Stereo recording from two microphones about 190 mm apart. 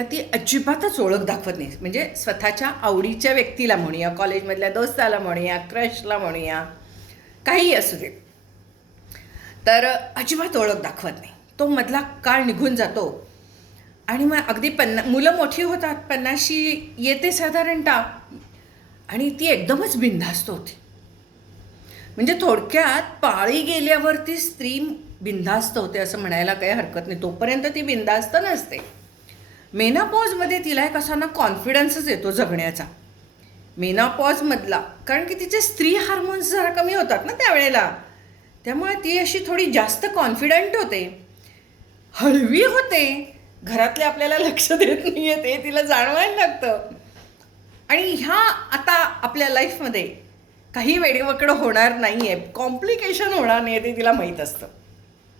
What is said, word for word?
ती अजिबातच ओळख दाखवत नाही. म्हणजे स्वतःच्या आवडीच्या व्यक्तीला म्हणूया, कॉलेजमधल्या दोस्ताला म्हणूया, क्रशला म्हणूया, काहीही असू दे, तर अजिबात ओळख दाखवत नाही. तो मधला काळ निघून जातो आणि मग अगदी पन्ना मुलं मोठी होतात, पन्नाशी येते साधारणतः, आणि ती एकदमच बिनधास्त होती. म्हणजे थोडक्यात पाळी गेल्यावर ती स्त्री बिनधास्त होते असं म्हणायला काही हरकत नाही. तोपर्यंत ती बिनधास्त नसते. मेनोपॉजमध्ये तिला एक असा ना कॉन्फिडन्सच येतो जगण्याचा, मेनोपॉजमधला, कारण की तिचे स्त्री हार्मोन्स जरा कमी होतात ना त्यावेळेला, त्यामुळे ती अशी थोडी जास्त कॉन्फिडंट होते, हळवी होते. घरातले आपल्याला लक्ष देत नाही आहे ते तिला जाणवायला लागतं. आणि ह्या आता आपल्या लाईफमध्ये काही वेडेवाकडं होणार नाही आहे, कॉम्प्लिकेशन होणार नाही आहे ते तिला माहीत असतं.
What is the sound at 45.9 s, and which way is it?
A woman's voice, 10° left (ahead or behind).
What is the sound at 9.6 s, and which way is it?
A woman's voice, 10° left (ahead or behind).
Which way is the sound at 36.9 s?
15° left (ahead or behind).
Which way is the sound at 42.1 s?
15° left (ahead or behind).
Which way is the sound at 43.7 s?
35° right (ahead or behind).